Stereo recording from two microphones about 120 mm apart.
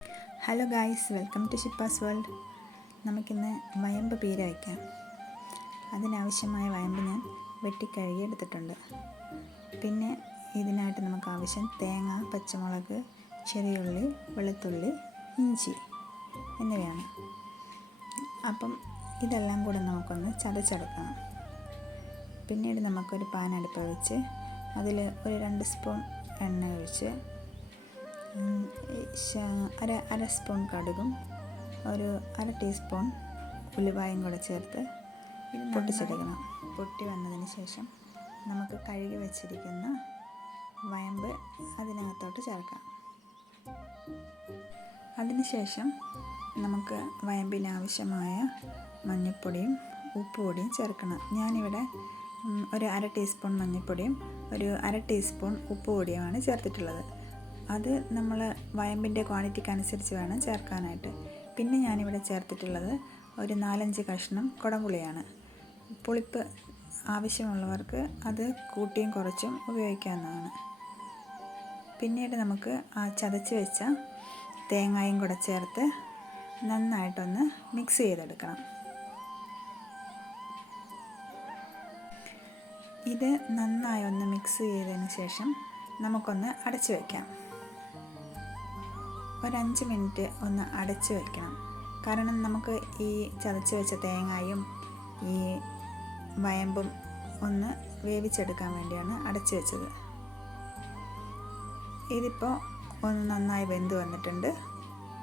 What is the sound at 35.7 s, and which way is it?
Speech, 30° left (ahead or behind).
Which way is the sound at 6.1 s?
30° left (ahead or behind).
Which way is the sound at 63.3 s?
20° left (ahead or behind).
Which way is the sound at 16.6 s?
35° left (ahead or behind).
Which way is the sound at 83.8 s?
25° left (ahead or behind).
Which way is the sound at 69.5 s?
Centre (ahead or behind).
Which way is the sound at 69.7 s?
25° left (ahead or behind).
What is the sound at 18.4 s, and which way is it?
Speech, 35° left (ahead or behind).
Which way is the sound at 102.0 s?
25° left (ahead or behind).